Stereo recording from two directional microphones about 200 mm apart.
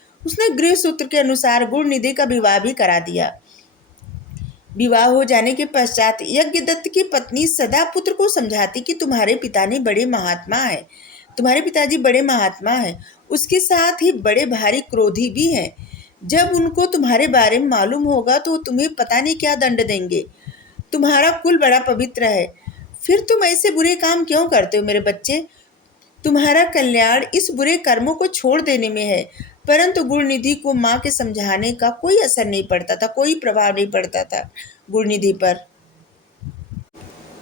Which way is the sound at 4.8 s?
45° left (ahead or behind).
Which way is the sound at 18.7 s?
45° left (ahead or behind).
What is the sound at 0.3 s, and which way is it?
A woman's voice, 45° left (ahead or behind).